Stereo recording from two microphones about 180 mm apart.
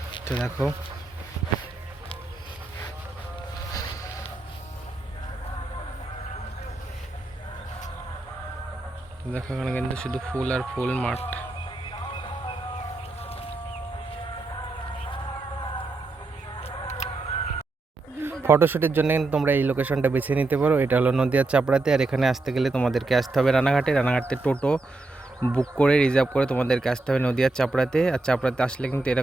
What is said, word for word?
তো দেখো দেখো এখানে কিন্তু শুধু ফুল আর ফুল মাঠ। ফটোশ্যুটের জন্য কিন্তু তোমরা এই লোকেশনটা বেছে নিতে পারো। এটা হলো নদিয়ার চাপড়াতে। আর এখানে আসতে গেলে তোমাদেরকে আসতে হবে রানাঘাটে। রানাঘাটে টোটো বুক করে রিজার্ভ করে তোমাদেরকে আসতে হবে নদিয়ার চাপড়াতে। আর চাপড়াতে আসলে কিন্তু এরকম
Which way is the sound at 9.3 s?
5° left (ahead or behind).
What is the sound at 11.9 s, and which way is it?
Music, 25° left (ahead or behind).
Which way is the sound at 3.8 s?
15° left (ahead or behind).